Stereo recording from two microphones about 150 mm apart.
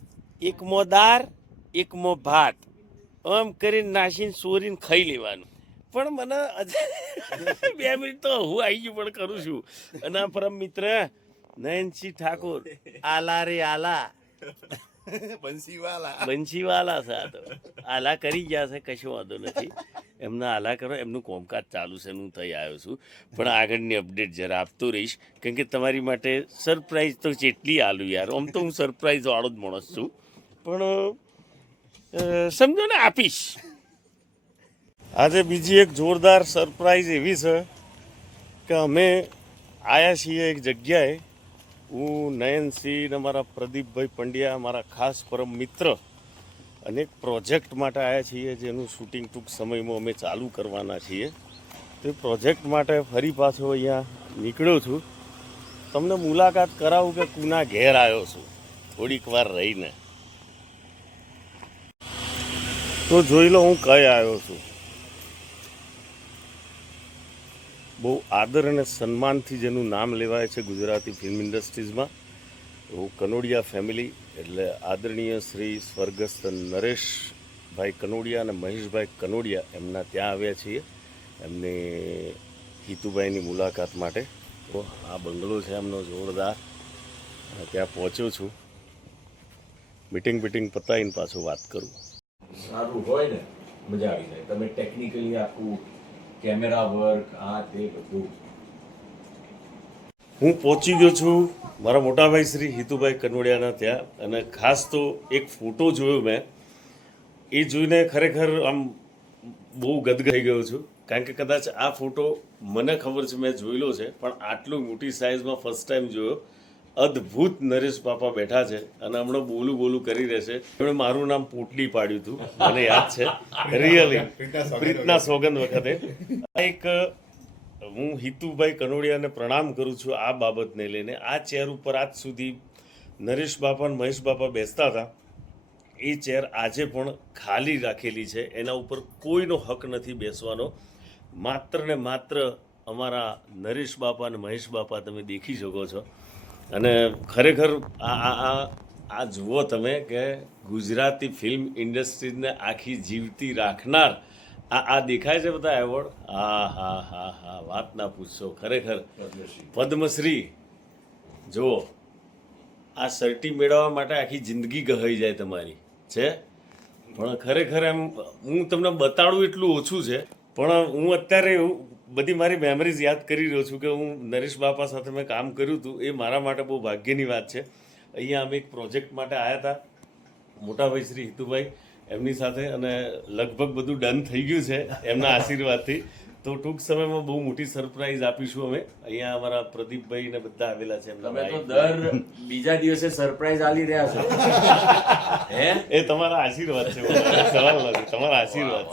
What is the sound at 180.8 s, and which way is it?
A man's voice, 10° right (ahead or behind).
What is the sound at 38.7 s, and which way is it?
Speech, centre (ahead or behind).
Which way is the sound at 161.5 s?
Centre (ahead or behind).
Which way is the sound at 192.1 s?
15° left (ahead or behind).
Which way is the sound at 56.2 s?
10° left (ahead or behind).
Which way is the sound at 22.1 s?
5° right (ahead or behind).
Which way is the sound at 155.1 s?
5° right (ahead or behind).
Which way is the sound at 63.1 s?
5° left (ahead or behind).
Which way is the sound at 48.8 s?
5° right (ahead or behind).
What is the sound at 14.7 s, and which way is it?
Speech, 20° right (ahead or behind).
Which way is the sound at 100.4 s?
Centre (ahead or behind).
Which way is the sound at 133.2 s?
Centre (ahead or behind).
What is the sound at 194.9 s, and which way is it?
Snicker, 20° right (ahead or behind).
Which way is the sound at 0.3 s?
10° right (ahead or behind).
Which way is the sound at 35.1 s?
Centre (ahead or behind).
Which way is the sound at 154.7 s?
10° right (ahead or behind).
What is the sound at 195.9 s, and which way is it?
A man's voice, centre (ahead or behind).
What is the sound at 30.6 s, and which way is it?
Speech, 10° left (ahead or behind).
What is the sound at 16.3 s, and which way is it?
Speech, 5° right (ahead or behind).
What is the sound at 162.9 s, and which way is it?
A man's voice, centre (ahead or behind).